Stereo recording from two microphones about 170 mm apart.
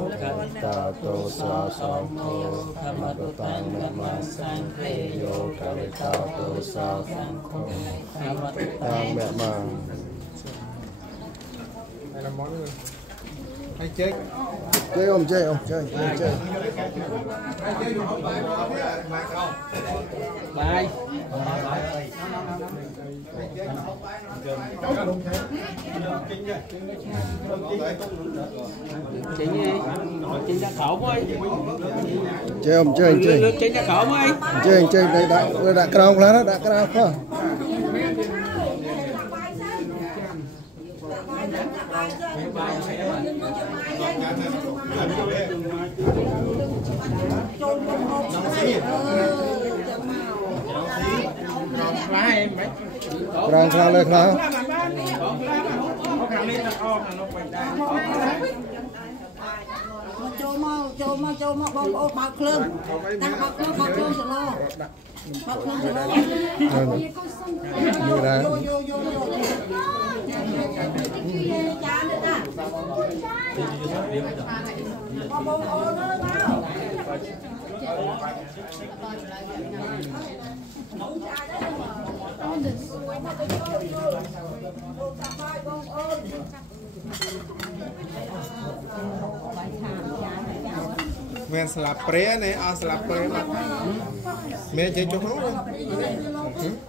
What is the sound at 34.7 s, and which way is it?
Speech, 45° right (ahead or behind).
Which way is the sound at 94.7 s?
55° left (ahead or behind).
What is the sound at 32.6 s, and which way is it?
Speech, 50° right (ahead or behind).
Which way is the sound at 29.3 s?
60° left (ahead or behind).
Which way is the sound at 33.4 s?
40° left (ahead or behind).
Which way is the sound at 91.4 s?
45° left (ahead or behind).